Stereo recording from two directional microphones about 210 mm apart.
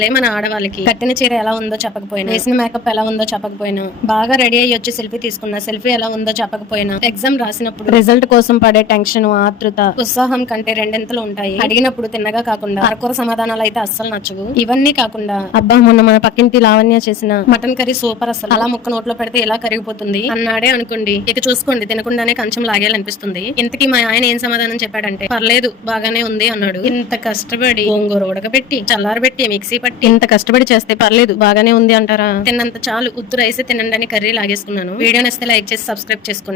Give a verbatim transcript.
మన ఆడవాళ్ళకి కట్టిన చీర ఎలా ఉందో చెప్పకపోయినా, వేసిన మేకప్ ఎలా ఉందో చెప్పకపోయినా, బాగా రెడీ అయ్యి వచ్చి సెల్ఫీ తీసుకున్నా సెల్ఫీ ఎలా ఉందో చెప్పకపోయినా, ఎగ్జామ్ రాసినప్పుడు రిజల్ట్ కోసం పడే టెన్షన్, ఆతృత, ఉత్సాహం కంటే రెండింతలు ఉంటాయి. అడిగినప్పుడు తిన్నగా కాకుండా అరకొర సమాధానాలు అయితే అస్సలు నచ్చవు. ఇవన్నీ కాకుండా అబ్బా మొన్న మన పక్కింటి లావణ్య చేసిన మటన్ కర్రీ సూపర్, అసలు అలా ముక్క నోట్లో పెడితే ఎలా కరిగిపోతుంది అన్నాడే అనుకోండి, ఇక చూసుకోండి తినకుండానే కంచం లాగేయాలనిపిస్తుంది. ఇంతకీ మా ఆయన ఏం సమాధానం చెప్పాడంటే పర్లేదు బాగానే ఉంది అన్నాడు. ఇంత కష్టపడి గోంగూర ఉడకబెట్టి చల్లారబెట్టి మిక్సీ పట్టి ఇంత కష్టపడి చేస్తే పర్లేదు బాగానే ఉంది అంటారా? తిన్నంత చాలు, ఉత్తు రైస్ తినండి అని కర్రీ లాగేసుకున్నాను. వీడియో నచ్చితే లైక్ చేసి సబ్స్క్రైబ్ చేసుకోండి.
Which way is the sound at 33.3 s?
45° left (ahead or behind).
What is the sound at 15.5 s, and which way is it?
A woman's voice, 50° left (ahead or behind).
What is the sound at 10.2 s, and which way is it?
Speech, centre (ahead or behind).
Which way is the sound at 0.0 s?
45° left (ahead or behind).